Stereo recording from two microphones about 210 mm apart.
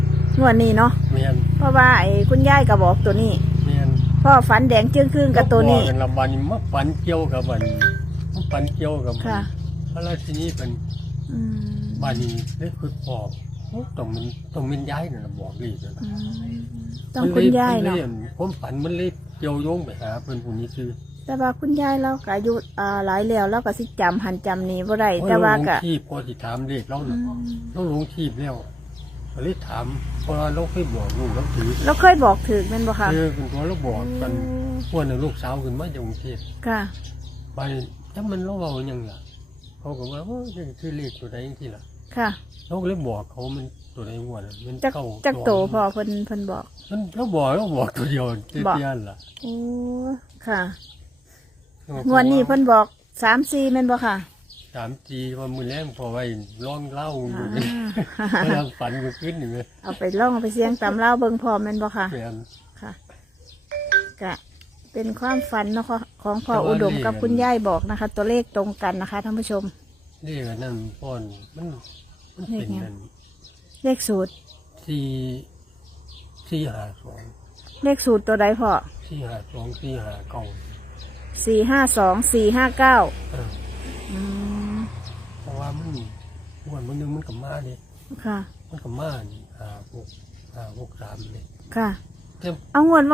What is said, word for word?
งวดนี้เนาะเพราะว่าไอ้คุณยายก็บอกตัวนี้พ่อฝันแดงเจื้องครึ่งกับตัวนี้กันละบันมาฝันเกี่ยวกับบันมาฝันเกี่ยวกับค่ะพระราชินีเป็นบานีได้คุยพอต้องมันต้องมันย้ายน่ะบอกเลยนะต้องคุณยายเนาะผมฝันมันเลยเกี่ยวโยงไปหาเพื่อนผู้นี้คือแต่ว่าคุณยายเราก็อายุหลายแล้วเราก็สิจำหันจำนี้บ่ได้แต่ว่าก็ที่พอสิถามเด็กเราเนาะเราลงชีพแล้วก็เลยถามพอเราเคยบอกลูกเราถือเราเคยบอกถือมันบ่คะเออเป็นตัวเราบอกกันพวกน่ะลูกสาวขึ้นมาจากกรุงเทพค่ะไปถ้ามันเราเอาอย่างเงี้ยเขาก็ว่าโอ้ยคือเลขตัวใดที่ล่ะค่ะเราก็เลยบอกเขามันตัวใดหัวน่ะมันเก้าจักโตพอเพิ่นเพิ่นบอกมันเราบอกเราบอกตัวเดียวเตี้ยๆล่ะโอ้ค่ะงวดนี้เพิ่นบอกสามสี่แม่นบ่ค่ะสามสี่ว่ามือแรงพอไว้ล่องเล่าอยู่นี่กำลังฝันอยู่ขึ้นอยู่เลยเอาไปล่องไปเสียงตามเล่าเบิ่งพอแม่นบ่ค่ะค่ะกะเป็นความฝันเนาะของพ่ออุดมกับคุณยายบอกนะคะตัวเลขตรงกันนะคะท่านผู้ชมนี่ก็นั่นพ่อนมันมันเป็นนั่นเลขสูตรสี่สี่ห้าสองเลขสูตรตัวใดพ่อสี่ห้าสองสี่ห้าเก้าสี่ห้าสองสี่ห้าเก้าเพราะว่ามันวันวันนึงมันกับมาเลยค่ะมันกับมาอ่าหกอ่าหกสามเลยค่ะเอางวด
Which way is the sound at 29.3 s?
Centre (ahead or behind).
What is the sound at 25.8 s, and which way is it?
Speech, 5° left (ahead or behind).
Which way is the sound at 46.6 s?
Centre (ahead or behind).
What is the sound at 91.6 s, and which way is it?
Speech, 10° right (ahead or behind).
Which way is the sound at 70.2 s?
Centre (ahead or behind).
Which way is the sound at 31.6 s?
10° right (ahead or behind).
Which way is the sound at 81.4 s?
10° right (ahead or behind).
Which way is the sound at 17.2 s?
Centre (ahead or behind).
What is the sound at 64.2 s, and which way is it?
A woman's voice, 10° right (ahead or behind).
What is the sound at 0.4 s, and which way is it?
Speech, 10° right (ahead or behind).